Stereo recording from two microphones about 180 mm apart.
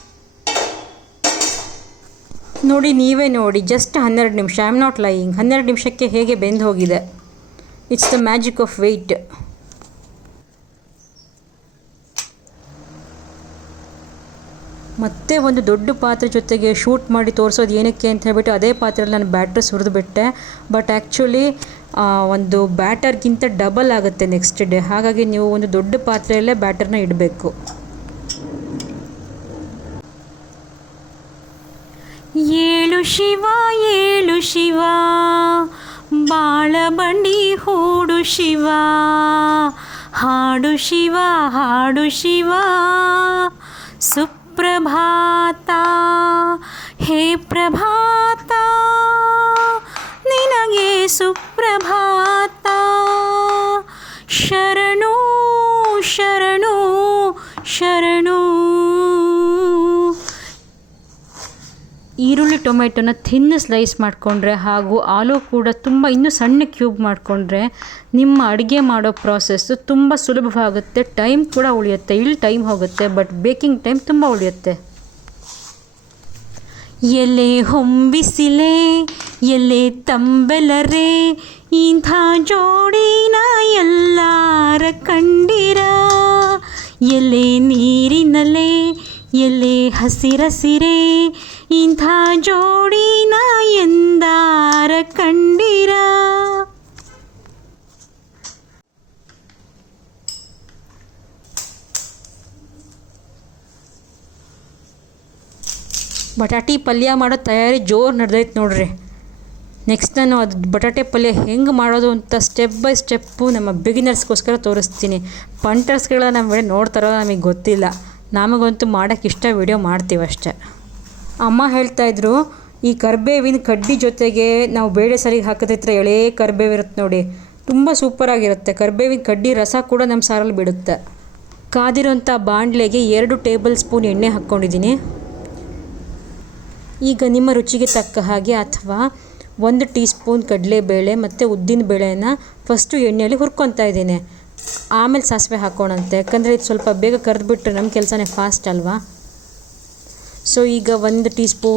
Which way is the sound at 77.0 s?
30° right (ahead or behind).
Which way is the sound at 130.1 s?
30° right (ahead or behind).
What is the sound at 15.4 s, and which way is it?
Speech, 55° right (ahead or behind).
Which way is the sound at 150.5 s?
30° right (ahead or behind).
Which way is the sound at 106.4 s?
40° right (ahead or behind).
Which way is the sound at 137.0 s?
25° right (ahead or behind).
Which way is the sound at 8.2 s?
30° right (ahead or behind).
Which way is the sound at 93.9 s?
20° right (ahead or behind).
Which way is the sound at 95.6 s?
35° right (ahead or behind).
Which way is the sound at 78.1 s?
35° right (ahead or behind).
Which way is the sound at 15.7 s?
35° right (ahead or behind).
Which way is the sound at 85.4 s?
40° right (ahead or behind).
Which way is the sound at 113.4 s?
30° right (ahead or behind).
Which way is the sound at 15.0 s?
30° right (ahead or behind).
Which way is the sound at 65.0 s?
25° right (ahead or behind).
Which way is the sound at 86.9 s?
30° right (ahead or behind).